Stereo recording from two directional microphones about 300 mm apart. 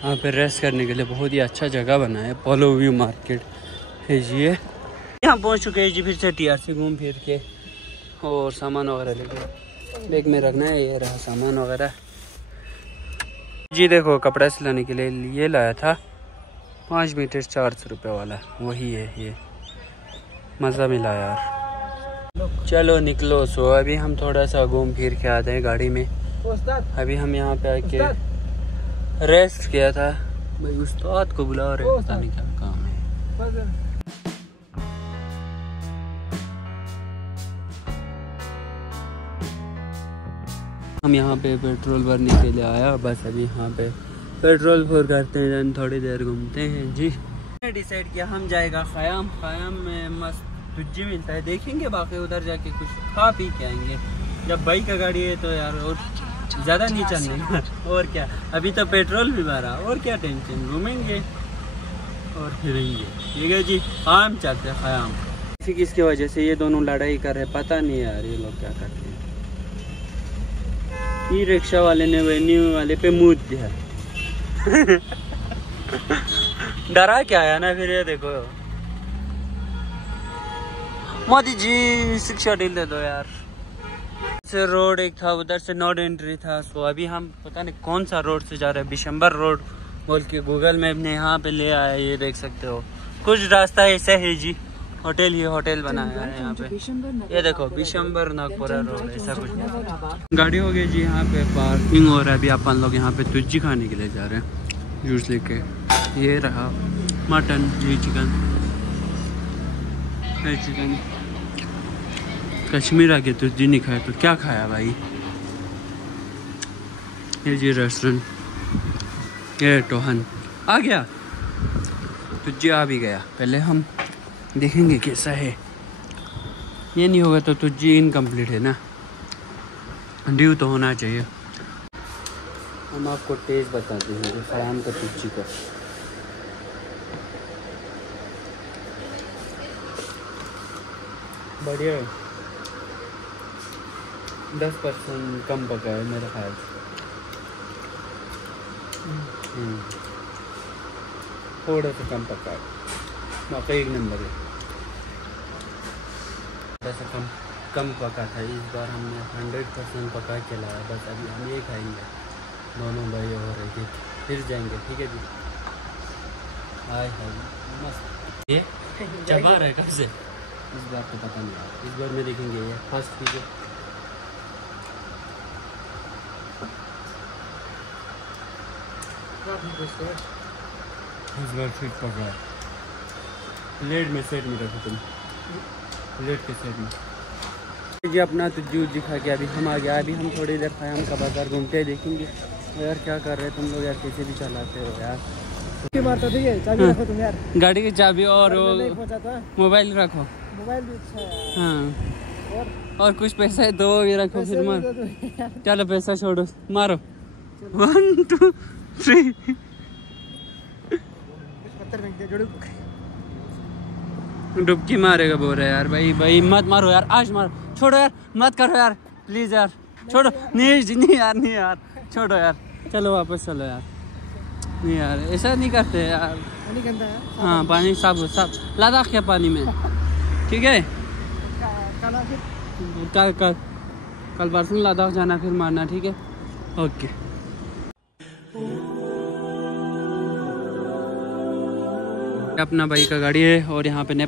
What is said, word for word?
यहाँ पे रेस्ट करने के लिए बहुत ही अच्छा जगह बना है। पोलो व्यू मार्केट है जी, ये यहाँ पहुँच चुके हैं जी। फिर से टीआरसी घूम फिर के और सामान वगैरह लेके बैग में रखना है। ये रहा सामान वगैरह जी। देखो कपड़ा सिलाने के लिए ये लाया था पाँच मीटर चार सौ रुपये वाला, वही है ये। मज़ा मिला यार। चलो निकलो। सो अभी हम थोड़ा सा घूम फिर के आते हैं गाड़ी में। अभी हम यहाँ पे आके रेस्ट किया था। भाई उस्ताद को बुला रहे, पता नहीं क्या काम है। हम यहाँ पे पेट्रोल भरने के लिए आया, बस अभी यहाँ पे पेट्रोल भर करते हैं, थोड़ी देर घूमते हैं जी। डिसाइड किया हम जाएगा ख़याम। ख़याम में मस्त तुझे मिलता है, देखेंगे बाकी उधर जाके कुछ खा पी के आएंगे। जब बाइक का गाड़ी है तो यार और ज़्यादा नहीं चलने और क्या। अभी तो पेट्रोल भी भरा, और क्या टेंशन। घूमेंगे और फिरेंगे। ठीक है जी, ख़याम चलते हैं। ख़याम किसी किसकी वजह से ये दोनों लड़ाई कर रहे, पता नहीं यार ये लोग क्या करते हैं। ई रिक्शा वाले ने वेन्यू वाले पे मुँह दिया डरा क्या आया ना। फिर ये देखो, मोदी जी शिक्षा डील दे दो यार। से रोड एक था, उधर से नॉट एंट्री था। सो अभी हम पता नहीं कौन सा रोड से जा रहे हैं। बिशंबर रोड बोल के गूगल मैप ने यहाँ पे ले आया, ये देख सकते हो। कुछ रास्ता ऐसा है जी, होटल ही होटल बनाया है यहाँ पे। ये देखो बिशंबर नागपुरा रोड, ऐसा कुछ। गाड़ी हो गई जी यहाँ पे पार्किंग हो रहा है। अभी अपन लोग यहाँ पे तुझी खाने के लिए जा रहे हैं, जूस लेके। ये रहा मटन, ये चिकन, ये चिकन कश्मीर आके तुझी नहीं खाया तो क्या खाया भाई। ये जी रेस्टोरेंट, ये टोहन आ गया, तुझी आ भी गया। पहले हम देखेंगे कैसा है। ये नहीं होगा तो तुझी इनकम्प्लीट है ना, ड्यू तो होना चाहिए। हम आपको टेस्ट बताते हैं ख़याम का तुझी का। बढ़िया है, दस परसेंट कम पका है मेरे ख्याल से। थोड़ा सा कम पका है, बाकी एक नंबर है। थोड़ा सा कम कम पका था। इस बार हमने हंड्रेड परसेंट पका के लाया। बस अभी हम ये खाएंगे दोनों भाई और रहे, फिर जाएंगे। ठीक है जी। हाय हाय मस्त। ये चबा रहा है कब से, इस बार तो पता नहीं। इस बार में देखेंगे ये फर्स्ट वीडियो। इस बार फिट पड़ रहा है। प्लेट में सेट में रखो तुम, प्लेट के सेट में जी। अपना तुझी उज्जी खा के अभी हम आ गया। अभी हम थोड़ी देर ख़याम का बाजार घूमते हैं, देखेंगे यार क्या कर रहे हैं तुम लोग यार, कैसे भी चलाते हो यार। बात होती है, चाबी रखो तुम यार, गाड़ी की चाबी और मोबाइल रखो। मोबाइल भी अच्छा है। हाँ और, और कुछ पैसा है दो भी रखो, फिर मारो। चलो पैसा छोड़ो, मारो। One two three. डुबकी मारेगा बोल रहा है यार। भाई भाई मत मारो यार, आज मारो, छोड़ो यार, मत करो यार प्लीज यार, छोड़ो। नहीं नहीं यार, नहीं यार, छोड़ो यार, चलो वापस चलो यार। नहीं यार ऐसा नहीं करते यार, पानी गंदा है। हाँ पानी साफ साफ लद्दाख के पानी में। ठीक है, कल कल कल परसों लद्दाख जाना, फिर मारना। ठीक है, ओके। अपना भाई का गाड़ी है और यहाँ पे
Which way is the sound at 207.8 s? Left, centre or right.
Centre.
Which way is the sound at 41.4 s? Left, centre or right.
Left.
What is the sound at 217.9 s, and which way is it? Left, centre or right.
Speech, left.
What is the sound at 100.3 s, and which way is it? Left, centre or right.
Speech, centre.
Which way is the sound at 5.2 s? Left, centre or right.
Centre.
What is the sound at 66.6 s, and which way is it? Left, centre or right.
Speech, centre.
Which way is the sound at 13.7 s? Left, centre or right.
Centre.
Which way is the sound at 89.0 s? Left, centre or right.
Centre.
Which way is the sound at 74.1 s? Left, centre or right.
Centre.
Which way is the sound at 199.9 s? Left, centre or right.
Left.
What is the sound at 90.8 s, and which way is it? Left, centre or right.
Speech, centre.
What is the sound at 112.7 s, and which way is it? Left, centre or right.
Speech, centre.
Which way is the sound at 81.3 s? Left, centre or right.
Centre.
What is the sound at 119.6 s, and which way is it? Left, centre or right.
Speech, centre.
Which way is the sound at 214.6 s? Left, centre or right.
Centre.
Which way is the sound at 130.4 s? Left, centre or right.
Centre.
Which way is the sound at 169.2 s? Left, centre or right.
Right.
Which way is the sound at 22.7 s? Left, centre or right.
Centre.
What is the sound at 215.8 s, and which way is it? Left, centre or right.
Speech, left.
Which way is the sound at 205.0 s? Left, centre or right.
Left.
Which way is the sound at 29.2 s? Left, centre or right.
Centre.